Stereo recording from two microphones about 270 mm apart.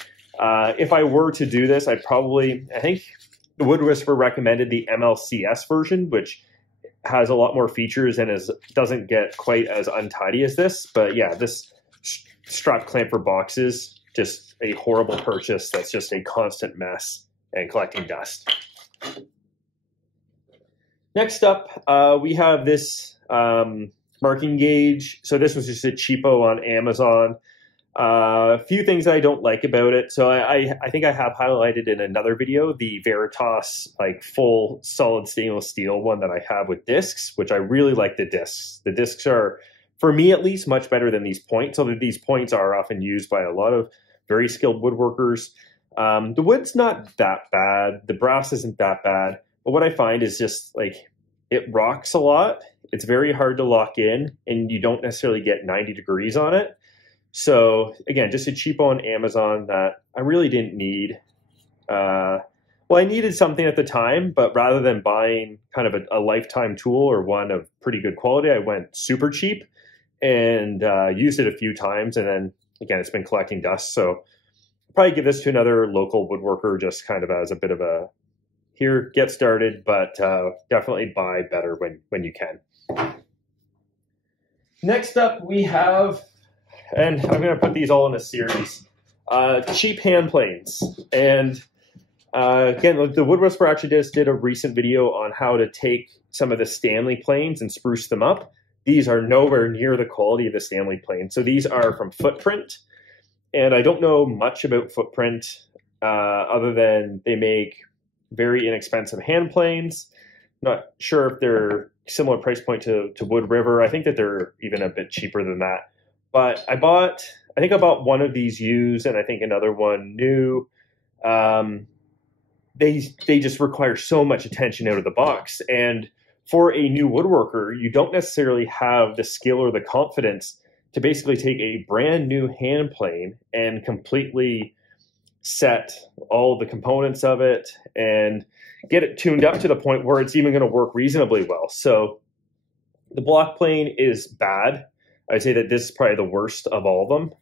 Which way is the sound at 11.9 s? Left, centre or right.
Centre.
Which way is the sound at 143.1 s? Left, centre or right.
Centre.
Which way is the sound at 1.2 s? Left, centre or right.
Centre.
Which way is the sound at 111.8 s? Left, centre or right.
Centre.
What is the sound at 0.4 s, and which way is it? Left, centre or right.
Speech, centre.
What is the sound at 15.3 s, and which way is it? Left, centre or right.
Speech, centre.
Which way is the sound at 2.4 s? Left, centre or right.
Centre.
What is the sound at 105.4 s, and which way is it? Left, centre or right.
Speech, centre.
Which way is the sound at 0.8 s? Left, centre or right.
Centre.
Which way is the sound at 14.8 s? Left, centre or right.
Centre.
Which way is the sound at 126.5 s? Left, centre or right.
Centre.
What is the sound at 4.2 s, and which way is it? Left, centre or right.
Speech, centre.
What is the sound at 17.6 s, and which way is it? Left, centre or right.
Speech, centre.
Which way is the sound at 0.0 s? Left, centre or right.
Centre.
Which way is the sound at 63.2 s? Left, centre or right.
Centre.